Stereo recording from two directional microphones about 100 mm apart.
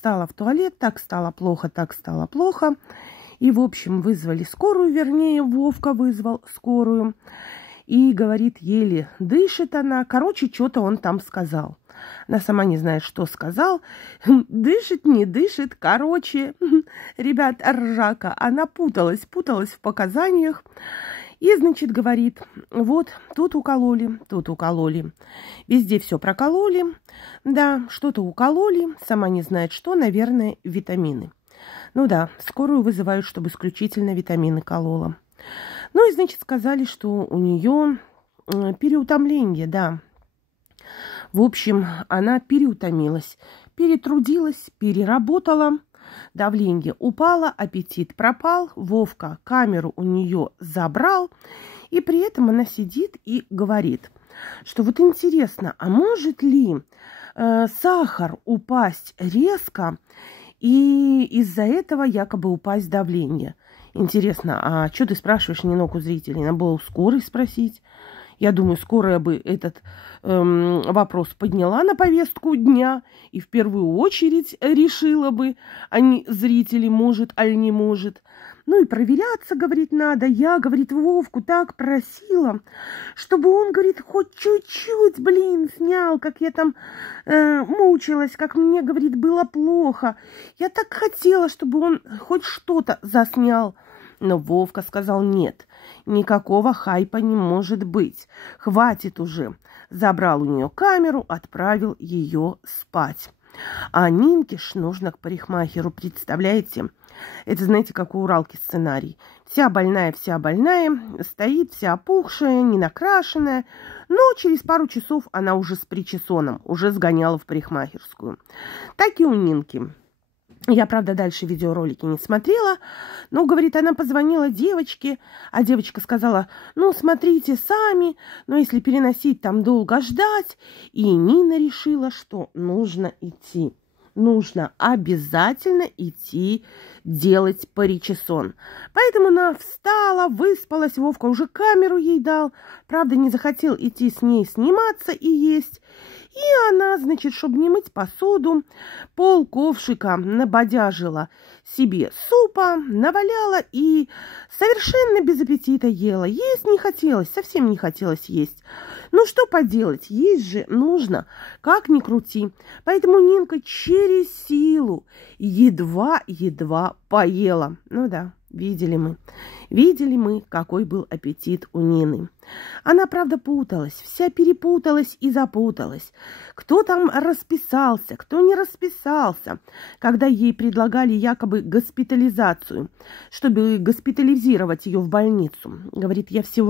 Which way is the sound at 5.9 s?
35° left (ahead or behind).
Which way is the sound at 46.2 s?
40° left (ahead or behind).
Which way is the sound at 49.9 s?
25° left (ahead or behind).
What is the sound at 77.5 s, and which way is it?
Speech, 25° left (ahead or behind).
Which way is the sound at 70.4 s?
30° left (ahead or behind).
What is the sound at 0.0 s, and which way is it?
A woman's voice, 40° left (ahead or behind).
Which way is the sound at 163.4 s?
35° left (ahead or behind).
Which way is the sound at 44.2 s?
35° left (ahead or behind).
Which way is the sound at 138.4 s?
35° left (ahead or behind).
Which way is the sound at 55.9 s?
25° left (ahead or behind).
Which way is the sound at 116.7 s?
40° left (ahead or behind).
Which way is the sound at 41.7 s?
20° left (ahead or behind).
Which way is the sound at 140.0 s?
40° left (ahead or behind).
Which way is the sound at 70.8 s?
45° left (ahead or behind).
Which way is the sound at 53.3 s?
30° left (ahead or behind).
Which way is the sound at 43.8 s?
60° left (ahead or behind).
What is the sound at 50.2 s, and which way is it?
Speech, 35° left (ahead or behind).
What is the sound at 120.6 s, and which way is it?
Speech, 40° left (ahead or behind).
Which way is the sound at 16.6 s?
20° left (ahead or behind).